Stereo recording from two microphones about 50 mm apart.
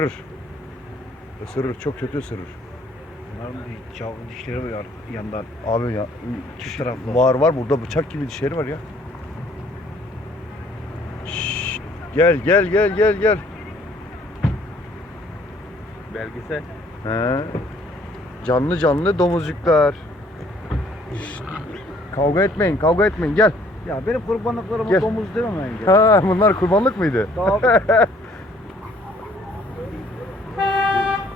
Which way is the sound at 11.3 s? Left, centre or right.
Left.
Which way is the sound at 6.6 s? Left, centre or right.
Centre.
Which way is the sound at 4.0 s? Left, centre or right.
Left.